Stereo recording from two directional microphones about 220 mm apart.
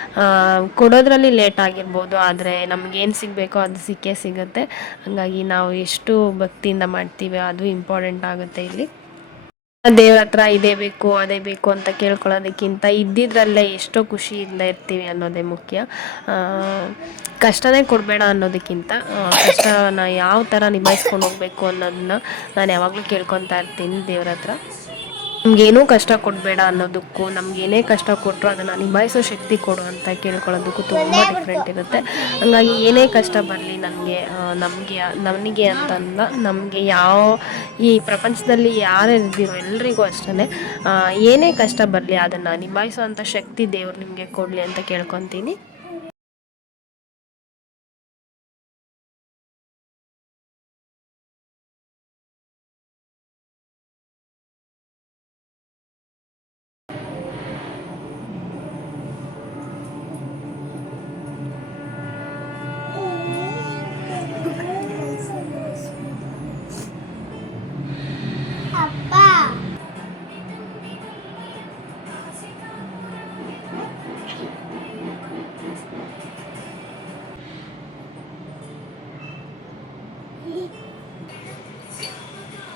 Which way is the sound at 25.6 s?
45° left (ahead or behind).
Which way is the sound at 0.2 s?
50° left (ahead or behind).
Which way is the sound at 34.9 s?
50° left (ahead or behind).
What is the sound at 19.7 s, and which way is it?
Speech, 50° left (ahead or behind).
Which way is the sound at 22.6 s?
50° left (ahead or behind).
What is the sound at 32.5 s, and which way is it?
Speech, 50° left (ahead or behind).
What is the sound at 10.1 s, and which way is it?
Speech, 50° left (ahead or behind).